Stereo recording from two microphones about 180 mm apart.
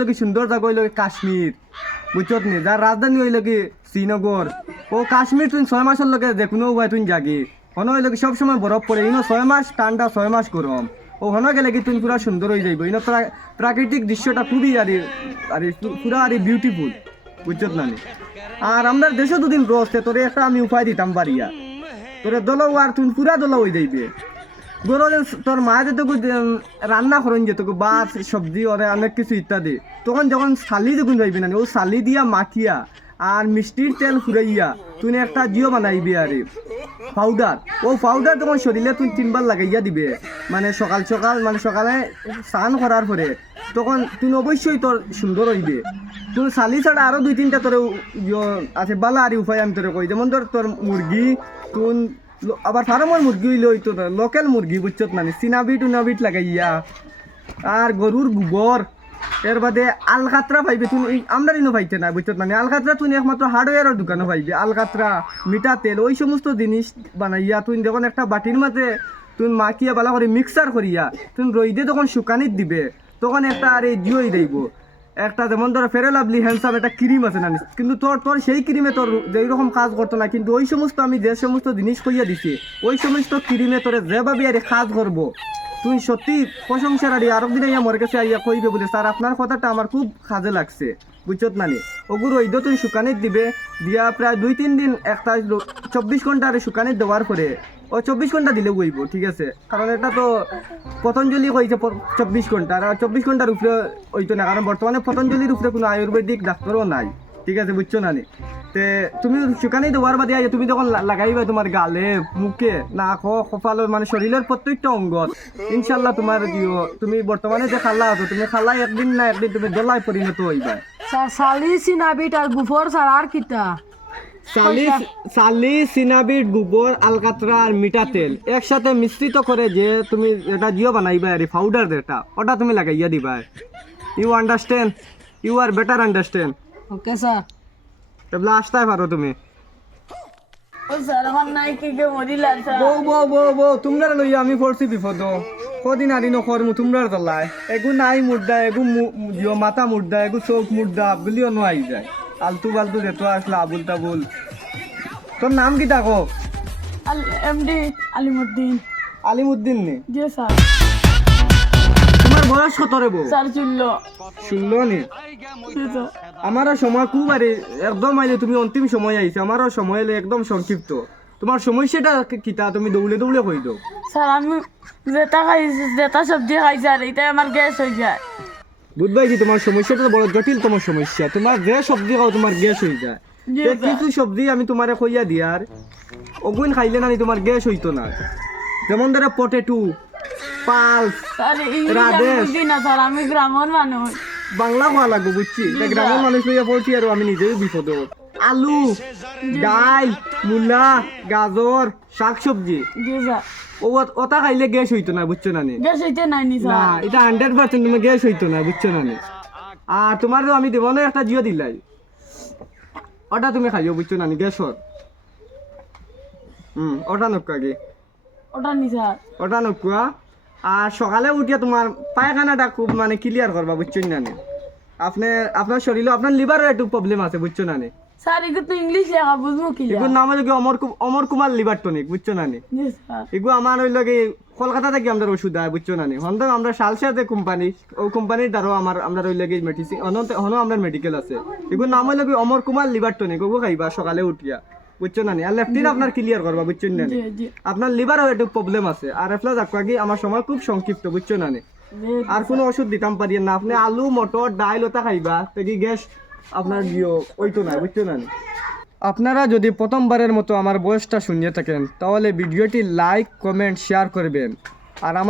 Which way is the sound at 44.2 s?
15° right (ahead or behind).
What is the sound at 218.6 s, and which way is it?
A woman's voice, 20° left (ahead or behind).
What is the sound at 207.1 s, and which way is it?
Speech, 40° right (ahead or behind).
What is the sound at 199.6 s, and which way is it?
Speech, 15° right (ahead or behind).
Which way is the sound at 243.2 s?
10° right (ahead or behind).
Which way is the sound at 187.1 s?
Centre (ahead or behind).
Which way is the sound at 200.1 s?
Centre (ahead or behind).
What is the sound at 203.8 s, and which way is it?
Speech, 15° right (ahead or behind).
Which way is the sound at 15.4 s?
15° right (ahead or behind).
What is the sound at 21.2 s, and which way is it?
A man's voice, centre (ahead or behind).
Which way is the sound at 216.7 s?
15° right (ahead or behind).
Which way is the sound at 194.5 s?
Centre (ahead or behind).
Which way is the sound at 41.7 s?
15° right (ahead or behind).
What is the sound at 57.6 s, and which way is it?
Speech, 15° right (ahead or behind).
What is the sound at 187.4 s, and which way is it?
Speech, 20° right (ahead or behind).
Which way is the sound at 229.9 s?
15° right (ahead or behind).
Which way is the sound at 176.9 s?
5° right (ahead or behind).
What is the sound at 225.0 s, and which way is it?
A man's voice, 15° right (ahead or behind).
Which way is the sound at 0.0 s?
20° right (ahead or behind).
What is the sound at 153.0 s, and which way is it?
A man's voice, centre (ahead or behind).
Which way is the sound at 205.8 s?
15° left (ahead or behind).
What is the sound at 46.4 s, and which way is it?
Speech, 15° right (ahead or behind).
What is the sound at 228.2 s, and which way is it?
A woman's voice, 20° left (ahead or behind).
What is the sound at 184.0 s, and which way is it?
Speech, 20° right (ahead or behind).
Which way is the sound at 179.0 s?
70° right (ahead or behind).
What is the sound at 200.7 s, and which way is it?
Speech, 15° right (ahead or behind).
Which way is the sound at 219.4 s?
15° right (ahead or behind).